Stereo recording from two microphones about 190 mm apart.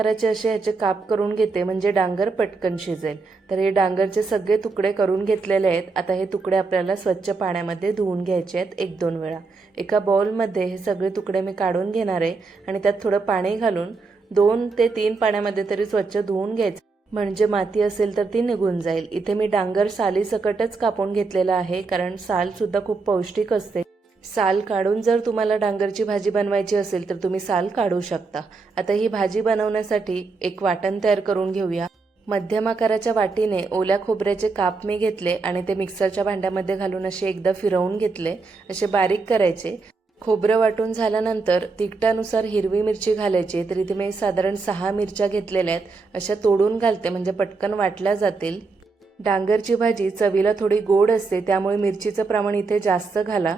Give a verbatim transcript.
डांगराचे असे ह्याचे काप करून घेते म्हणजे डांगर पटकन शिजेल। तर हे डांगरचे सगळे तुकडे करून घेतलेले आहेत। आता हे तुकडे आपल्याला स्वच्छ पाण्यामध्ये धुवून घ्यायचे आहेत एक दोन वेळा। एका बाउलमध्ये हे सगळे तुकडे मी काढून घेणार आहे आणि त्यात थोडं पाणी घालून दोन ते तीन पाण्यामध्ये तरी स्वच्छ धुवून घ्यायचं, म्हणजे माती असेल तर ती निघून जाईल। इथे मी डांगर सालीसकटच कापून घेतलेला आहे, कारण साल सुद्धा खूप पौष्टिक असते। साल काढून जर तुम्हाला डांगरची भाजी बनवायची असेल तर तुम्ही साल काढू शकता। आता ही भाजी बनवण्यासाठी एक वाटण तयार करून घेऊया। मध्यम आकाराच्या वाटीने ओल्या खोबऱ्याचे काप मी घेतले आणि ते मिक्सरच्या भांड्यामध्ये घालून असे एकदा फिरवून घेतले, असे बारीक करायचे। खोबरं वाटून झाल्यानंतर तिखटानुसार हिरवी मिरची घालायची। तर इथे मी साधारण सहा मिरच्या घेतलेल्या आहेत, अशा तोडून घालते म्हणजे पटकन वाटल्या जातील। डांगरची भाजी चवीला थोडी गोड असते, त्यामुळे मिरचीचं प्रमाण इथे जास्त घाला।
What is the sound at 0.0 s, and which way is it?
A woman's voice, centre (ahead or behind).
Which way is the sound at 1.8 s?
Centre (ahead or behind).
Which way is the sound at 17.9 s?
Centre (ahead or behind).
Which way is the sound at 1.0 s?
25° right (ahead or behind).